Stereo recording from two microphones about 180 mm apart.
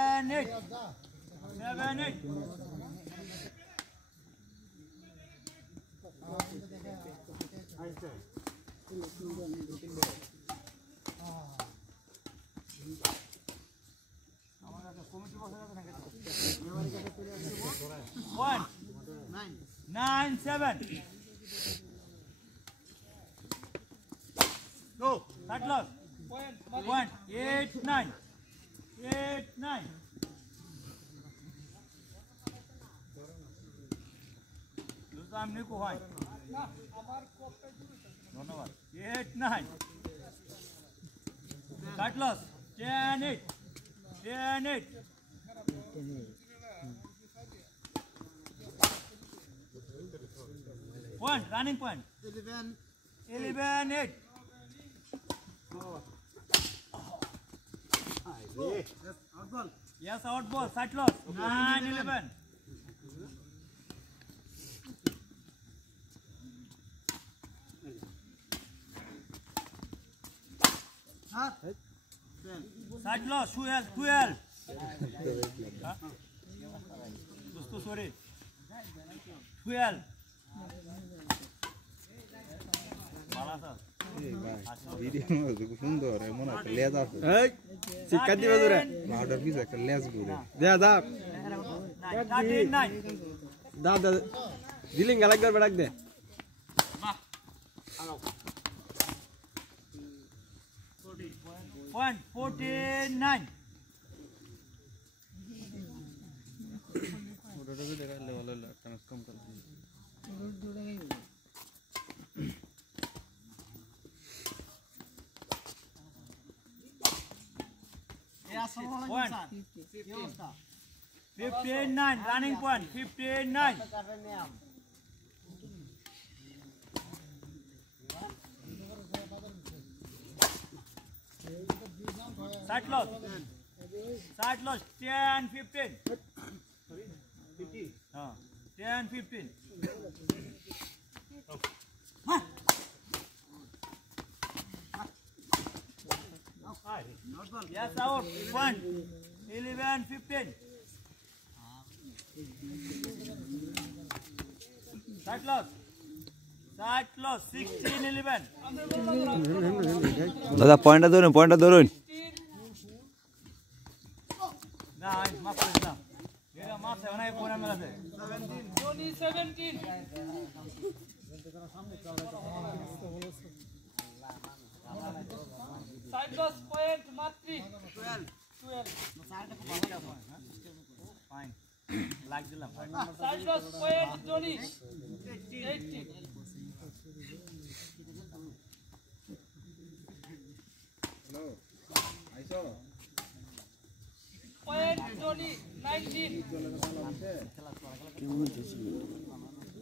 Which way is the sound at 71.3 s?
15° right (ahead or behind).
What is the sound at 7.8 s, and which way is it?
Speech, 10° right (ahead or behind).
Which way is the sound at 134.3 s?
10° left (ahead or behind).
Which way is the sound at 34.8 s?
5° left (ahead or behind).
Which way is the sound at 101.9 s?
5° left (ahead or behind).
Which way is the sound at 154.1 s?
10° left (ahead or behind).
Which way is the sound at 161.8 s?
35° right (ahead or behind).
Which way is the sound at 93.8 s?
65° right (ahead or behind).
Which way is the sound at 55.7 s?
15° left (ahead or behind).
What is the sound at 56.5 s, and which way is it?
Arrow, 30° left (ahead or behind).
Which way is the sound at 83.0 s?
10° left (ahead or behind).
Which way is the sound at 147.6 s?
10° right (ahead or behind).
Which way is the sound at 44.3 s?
5° left (ahead or behind).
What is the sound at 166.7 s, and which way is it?
Speech, 10° left (ahead or behind).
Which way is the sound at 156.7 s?
5° left (ahead or behind).